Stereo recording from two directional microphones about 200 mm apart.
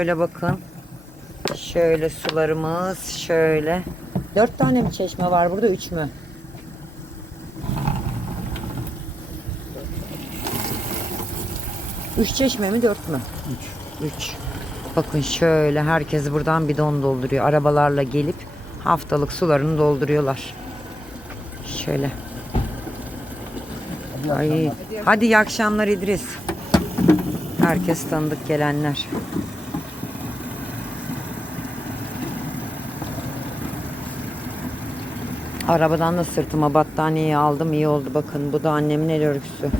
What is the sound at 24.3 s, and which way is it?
Speech, 5° left (ahead or behind).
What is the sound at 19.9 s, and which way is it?
Speech, centre (ahead or behind).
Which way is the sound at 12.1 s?
25° right (ahead or behind).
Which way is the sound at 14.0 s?
Centre (ahead or behind).